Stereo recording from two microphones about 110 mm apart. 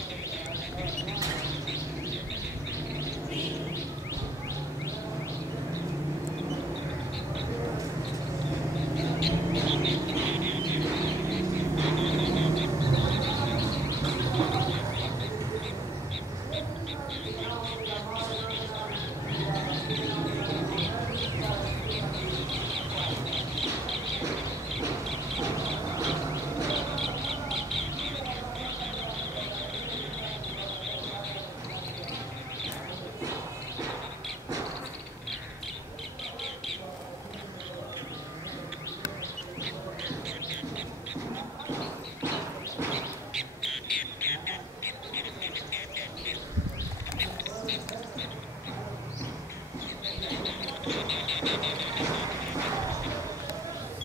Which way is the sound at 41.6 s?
25° right (ahead or behind).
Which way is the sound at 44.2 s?
20° left (ahead or behind).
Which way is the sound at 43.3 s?
5° right (ahead or behind).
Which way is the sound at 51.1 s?
5° left (ahead or behind).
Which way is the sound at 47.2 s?
25° left (ahead or behind).